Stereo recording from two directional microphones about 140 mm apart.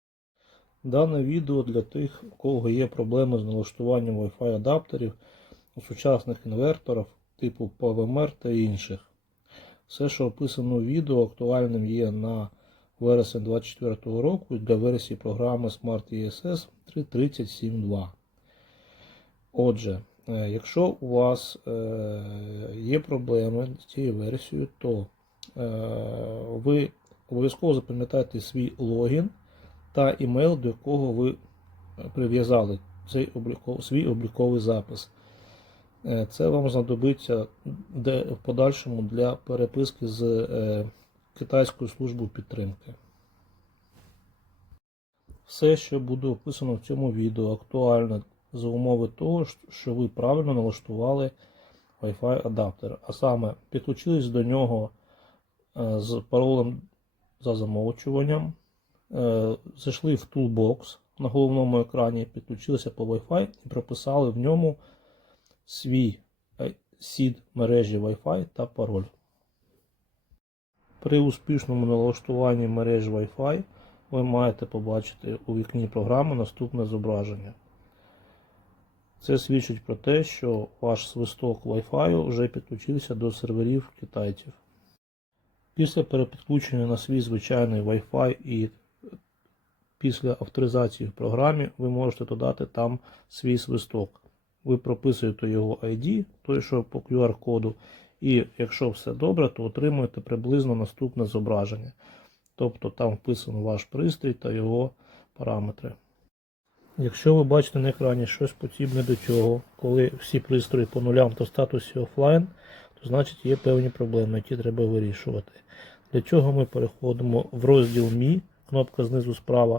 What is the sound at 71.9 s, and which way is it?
Speech, 20° left (ahead or behind).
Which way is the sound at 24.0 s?
35° left (ahead or behind).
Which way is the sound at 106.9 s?
15° left (ahead or behind).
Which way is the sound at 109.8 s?
15° left (ahead or behind).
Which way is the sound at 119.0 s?
20° left (ahead or behind).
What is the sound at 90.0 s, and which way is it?
Speech, 25° left (ahead or behind).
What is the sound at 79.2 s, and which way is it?
Speech, 25° left (ahead or behind).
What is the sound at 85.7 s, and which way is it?
Speech, 30° left (ahead or behind).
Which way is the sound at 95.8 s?
25° left (ahead or behind).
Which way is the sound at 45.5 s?
35° left (ahead or behind).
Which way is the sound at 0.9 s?
40° left (ahead or behind).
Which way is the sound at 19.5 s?
35° left (ahead or behind).